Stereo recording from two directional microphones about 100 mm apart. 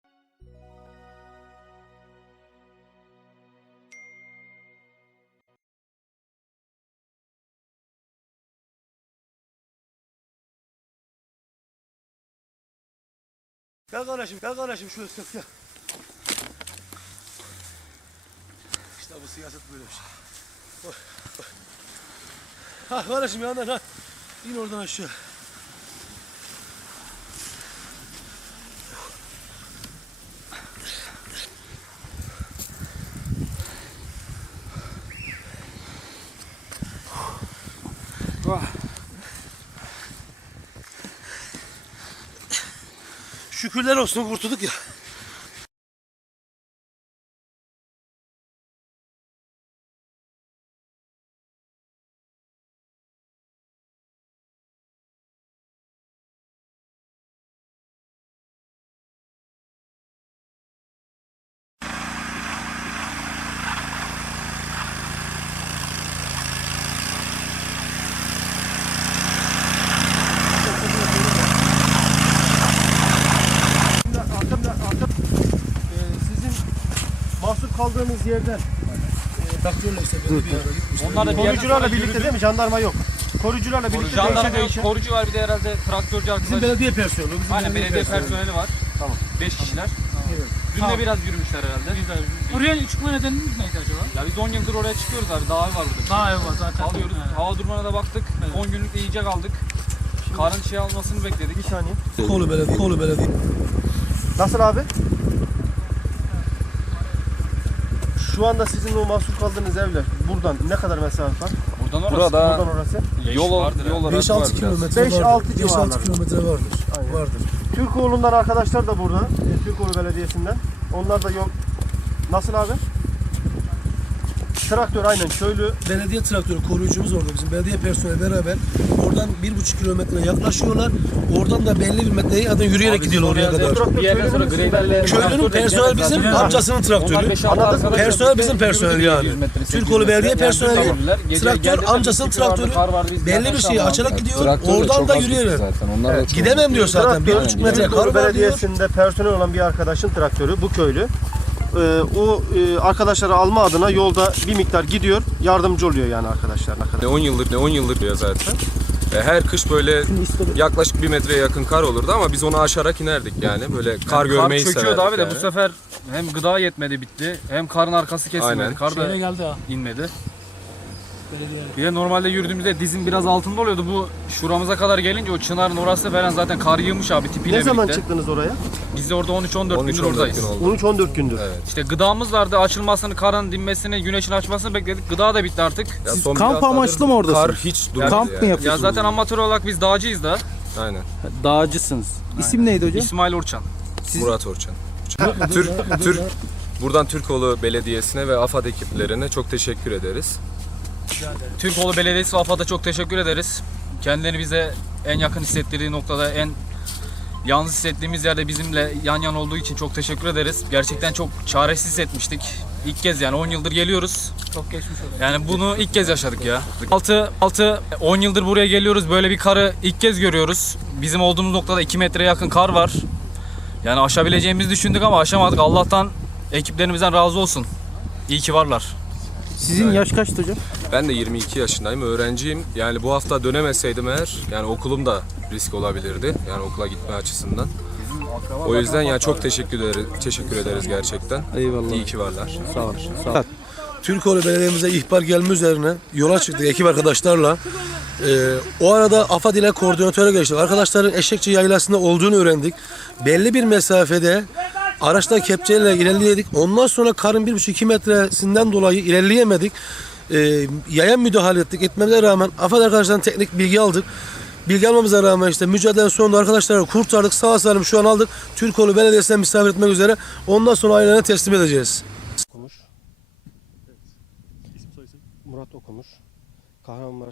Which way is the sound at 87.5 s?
10° left (ahead or behind).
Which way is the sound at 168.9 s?
25° left (ahead or behind).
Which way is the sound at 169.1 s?
45° left (ahead or behind).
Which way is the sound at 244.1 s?
5° right (ahead or behind).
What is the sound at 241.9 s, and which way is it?
Speech, centre (ahead or behind).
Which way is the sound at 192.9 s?
10° left (ahead or behind).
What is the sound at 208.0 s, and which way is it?
Speech, 5° left (ahead or behind).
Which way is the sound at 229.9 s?
15° left (ahead or behind).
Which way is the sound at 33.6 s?
Centre (ahead or behind).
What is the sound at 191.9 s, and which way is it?
Speech, 25° left (ahead or behind).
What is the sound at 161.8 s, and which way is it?
Speech, centre (ahead or behind).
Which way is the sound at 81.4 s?
10° right (ahead or behind).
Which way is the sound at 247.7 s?
50° right (ahead or behind).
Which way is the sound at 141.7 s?
5° left (ahead or behind).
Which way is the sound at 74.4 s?
5° right (ahead or behind).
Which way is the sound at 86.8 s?
15° right (ahead or behind).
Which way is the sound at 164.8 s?
20° left (ahead or behind).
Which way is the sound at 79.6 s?
10° right (ahead or behind).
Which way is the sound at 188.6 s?
10° left (ahead or behind).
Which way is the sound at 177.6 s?
50° right (ahead or behind).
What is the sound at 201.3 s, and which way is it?
Speech, 15° left (ahead or behind).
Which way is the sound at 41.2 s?
Centre (ahead or behind).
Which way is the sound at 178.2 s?
40° right (ahead or behind).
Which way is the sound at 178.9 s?
10° left (ahead or behind).